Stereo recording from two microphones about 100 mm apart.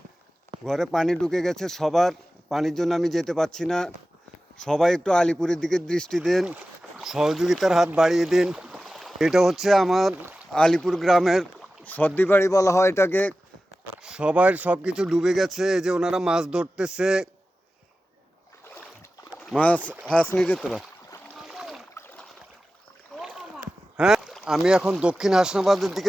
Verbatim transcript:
ঘরে পানি ঢুকে গেছে সবার, পানির জন্য আমি যেতে পারছি না। সবাই একটু আলিপুরের দিকে দৃষ্টি দিন, সহযোগিতার হাত বাড়িয়ে দিন। এটা হচ্ছে আমার আলিপুর গ্রামের সর্দি বাড়ি বলা হয় এটাকে। সবাই সব কিছু ডুবে গেছে। এই যে ওনারা মাছ ধরতেছে, মাছ হাঁস নিয়ে তোরা। হ্যাঁ, আমি এখন দক্ষিণ হাসনাবাদের দিকে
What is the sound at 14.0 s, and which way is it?
Speech, 10° right (ahead or behind).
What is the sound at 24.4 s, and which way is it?
Speech, 5° right (ahead or behind).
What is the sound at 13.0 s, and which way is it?
Speech, 20° left (ahead or behind).